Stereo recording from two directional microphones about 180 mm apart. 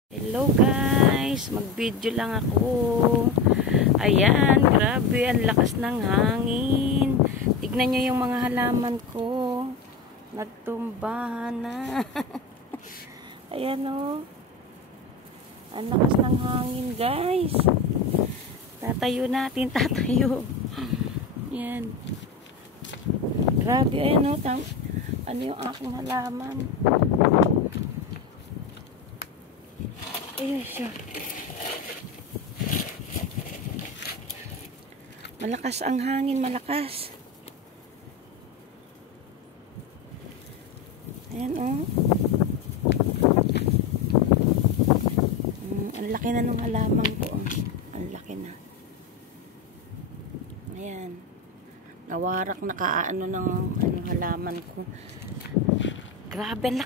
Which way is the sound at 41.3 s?
40° right (ahead or behind).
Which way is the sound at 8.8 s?
25° right (ahead or behind).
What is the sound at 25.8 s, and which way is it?
Speech, 20° right (ahead or behind).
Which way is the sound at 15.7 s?
30° right (ahead or behind).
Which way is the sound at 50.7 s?
40° right (ahead or behind).